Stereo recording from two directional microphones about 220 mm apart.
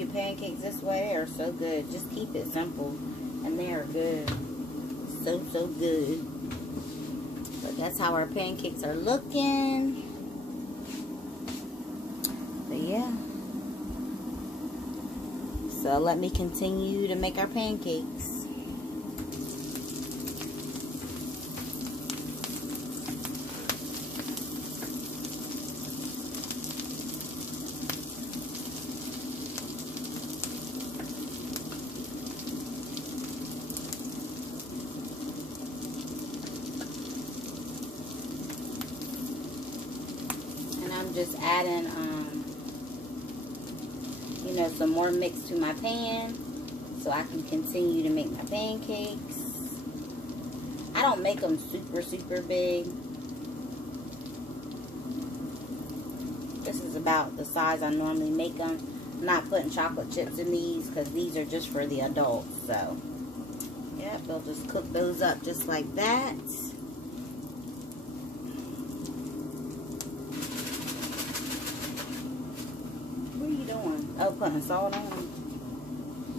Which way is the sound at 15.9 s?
20° left (ahead or behind).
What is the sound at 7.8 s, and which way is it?
A woman's voice, 25° left (ahead or behind).